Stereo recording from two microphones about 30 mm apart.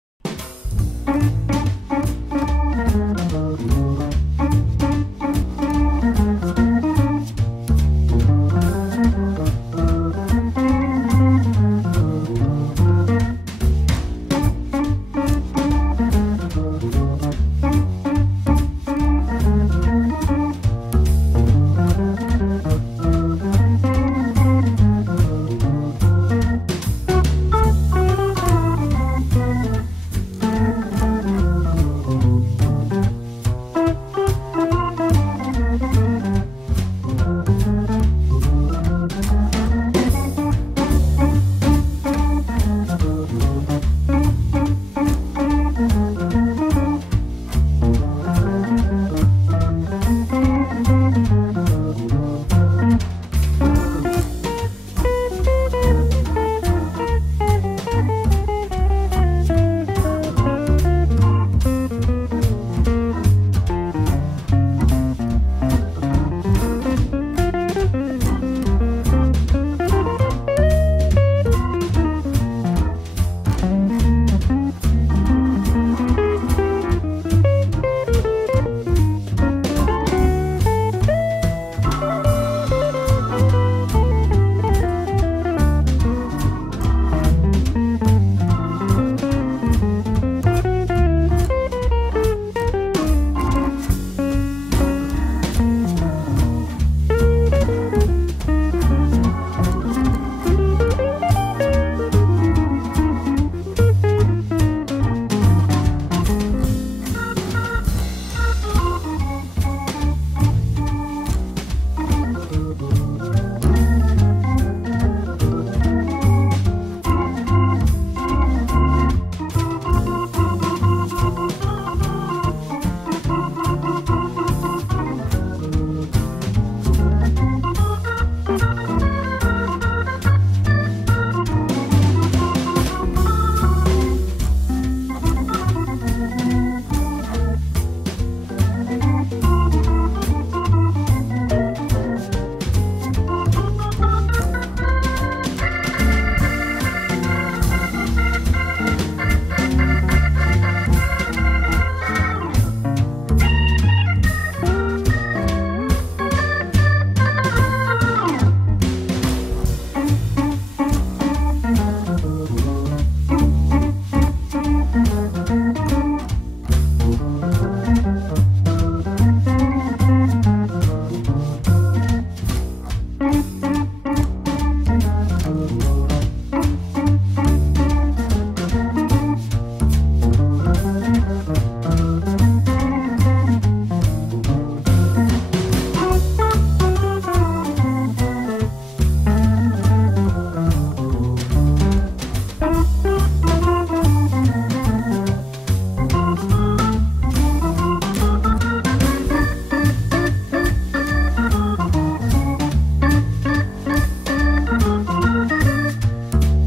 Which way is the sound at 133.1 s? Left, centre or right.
Centre.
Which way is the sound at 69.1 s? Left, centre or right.
Centre.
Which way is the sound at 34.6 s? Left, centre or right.
Centre.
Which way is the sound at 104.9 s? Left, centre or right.
Centre.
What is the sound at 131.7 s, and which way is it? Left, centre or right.
Music, centre.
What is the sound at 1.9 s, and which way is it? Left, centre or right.
Music, centre.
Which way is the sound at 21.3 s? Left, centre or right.
Centre.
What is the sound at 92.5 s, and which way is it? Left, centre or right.
Music, centre.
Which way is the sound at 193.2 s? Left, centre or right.
Centre.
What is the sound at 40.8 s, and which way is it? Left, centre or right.
Music, centre.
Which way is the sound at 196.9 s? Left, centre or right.
Centre.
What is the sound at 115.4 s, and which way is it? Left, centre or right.
Organ, centre.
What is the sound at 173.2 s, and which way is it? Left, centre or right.
Organ, centre.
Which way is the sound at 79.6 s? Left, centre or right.
Centre.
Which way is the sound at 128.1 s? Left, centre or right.
Centre.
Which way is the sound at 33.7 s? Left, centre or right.
Centre.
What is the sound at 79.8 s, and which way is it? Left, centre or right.
Music, centre.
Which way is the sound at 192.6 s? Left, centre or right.
Centre.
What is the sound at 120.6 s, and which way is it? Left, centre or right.
Organ, centre.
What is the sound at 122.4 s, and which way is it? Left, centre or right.
Organ, centre.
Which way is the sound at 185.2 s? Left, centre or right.
Right.